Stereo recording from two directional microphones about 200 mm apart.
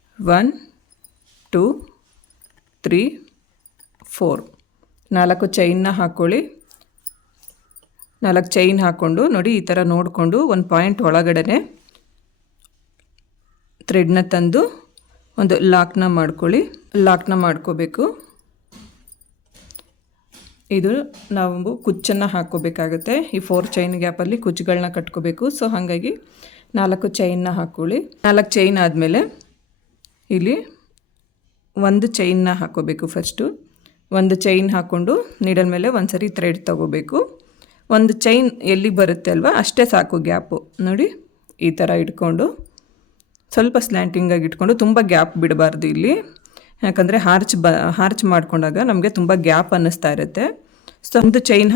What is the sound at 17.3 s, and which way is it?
Speech, 45° left (ahead or behind).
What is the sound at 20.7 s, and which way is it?
Speech, 35° left (ahead or behind).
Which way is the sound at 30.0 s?
50° left (ahead or behind).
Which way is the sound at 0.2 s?
45° left (ahead or behind).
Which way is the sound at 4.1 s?
45° left (ahead or behind).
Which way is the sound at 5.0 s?
35° left (ahead or behind).